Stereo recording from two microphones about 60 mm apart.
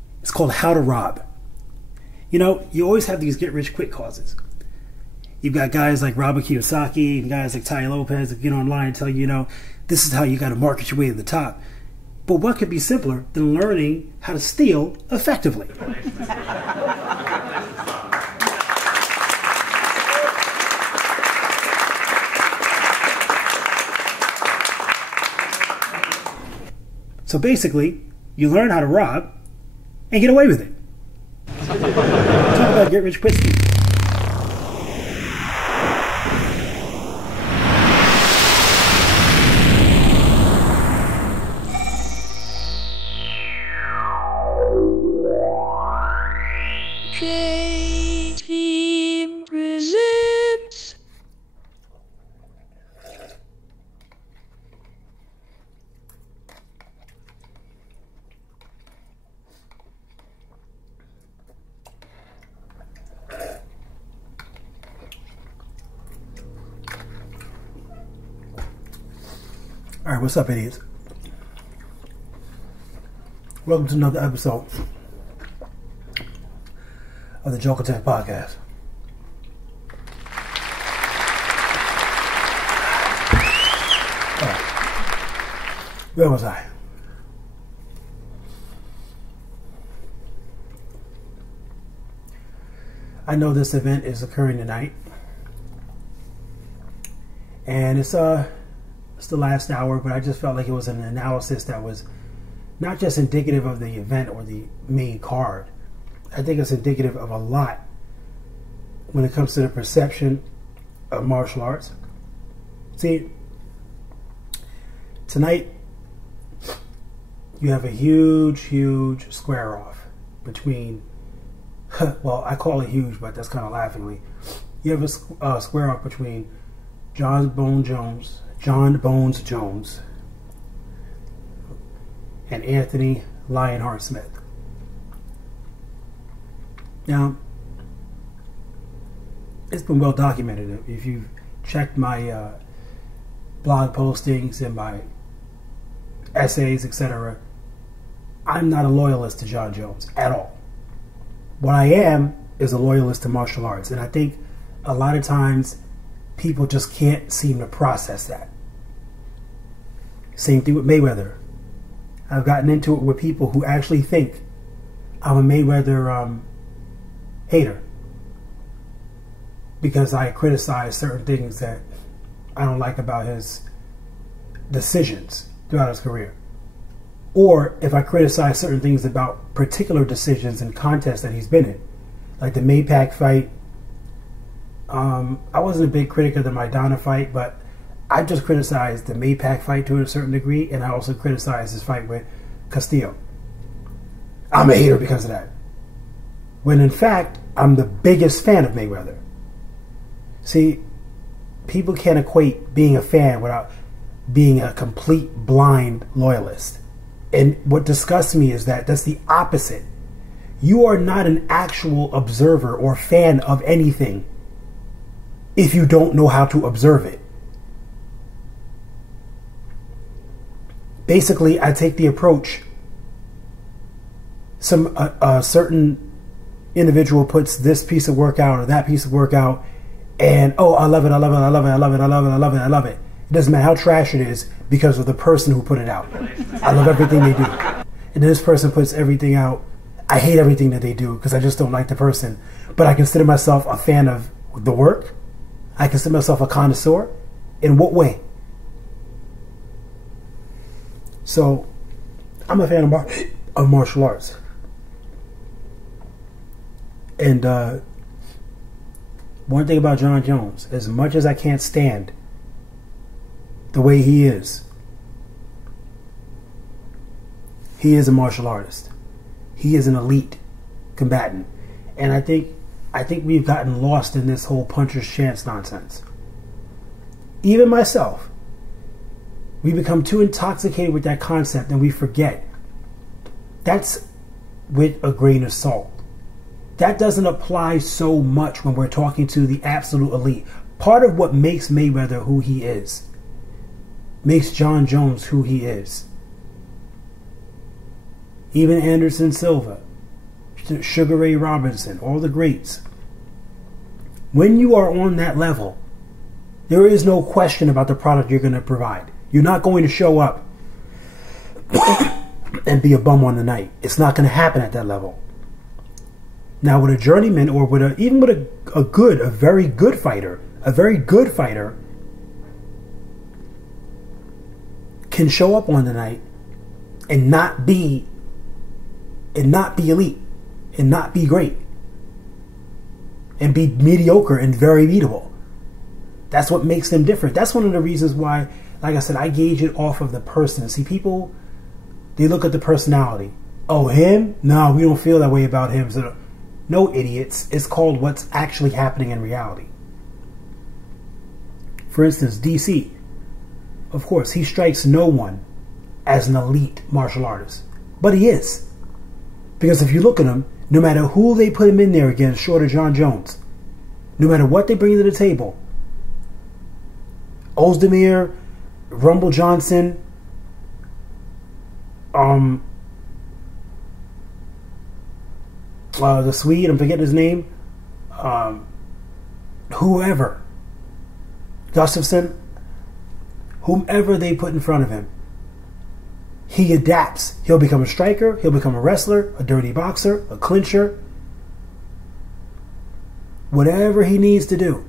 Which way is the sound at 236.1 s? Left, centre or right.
Centre.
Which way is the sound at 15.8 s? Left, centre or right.
Centre.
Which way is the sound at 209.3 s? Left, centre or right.
Left.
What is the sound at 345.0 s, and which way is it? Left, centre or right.
Speech, right.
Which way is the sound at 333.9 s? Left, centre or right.
Centre.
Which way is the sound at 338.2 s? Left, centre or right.
Right.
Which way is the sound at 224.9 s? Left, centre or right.
Centre.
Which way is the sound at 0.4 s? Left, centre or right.
Centre.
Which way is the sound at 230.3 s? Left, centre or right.
Centre.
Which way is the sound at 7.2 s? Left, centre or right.
Centre.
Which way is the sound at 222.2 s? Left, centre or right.
Centre.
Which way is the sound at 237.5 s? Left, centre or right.
Right.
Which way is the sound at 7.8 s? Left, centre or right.
Centre.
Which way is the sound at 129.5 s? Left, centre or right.
Centre.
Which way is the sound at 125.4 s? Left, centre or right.
Right.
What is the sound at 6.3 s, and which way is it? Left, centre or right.
Speech, right.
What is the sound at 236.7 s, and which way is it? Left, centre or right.
Speech, centre.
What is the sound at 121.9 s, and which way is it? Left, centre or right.
Speech, right.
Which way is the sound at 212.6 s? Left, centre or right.
Centre.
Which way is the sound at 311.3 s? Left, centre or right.
Left.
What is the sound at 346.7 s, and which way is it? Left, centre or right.
Speech, right.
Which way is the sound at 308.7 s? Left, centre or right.
Centre.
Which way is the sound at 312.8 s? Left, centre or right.
Right.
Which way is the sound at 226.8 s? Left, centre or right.
Centre.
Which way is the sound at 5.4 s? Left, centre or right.
Centre.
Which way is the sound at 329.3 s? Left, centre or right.
Centre.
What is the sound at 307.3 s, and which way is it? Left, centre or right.
Speech, centre.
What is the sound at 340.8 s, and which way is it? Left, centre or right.
Speech, right.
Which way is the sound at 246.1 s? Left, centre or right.
Centre.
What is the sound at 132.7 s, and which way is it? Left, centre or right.
Speech, right.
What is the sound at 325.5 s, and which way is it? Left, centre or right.
Speech, centre.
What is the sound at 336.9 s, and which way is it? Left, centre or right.
Speech, centre.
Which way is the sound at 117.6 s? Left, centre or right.
Right.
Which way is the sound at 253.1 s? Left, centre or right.
Right.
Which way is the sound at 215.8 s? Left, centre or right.
Centre.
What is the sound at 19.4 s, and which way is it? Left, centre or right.
Applause, right.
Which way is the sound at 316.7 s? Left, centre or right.
Centre.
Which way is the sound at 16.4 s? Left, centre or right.
Right.